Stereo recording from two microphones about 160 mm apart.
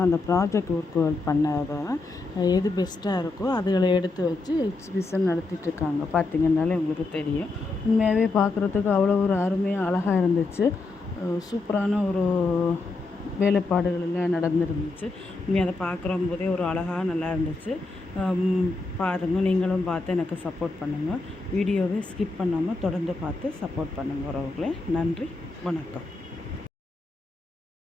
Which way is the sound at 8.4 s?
15° left (ahead or behind).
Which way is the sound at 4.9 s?
15° left (ahead or behind).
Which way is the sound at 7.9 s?
5° right (ahead or behind).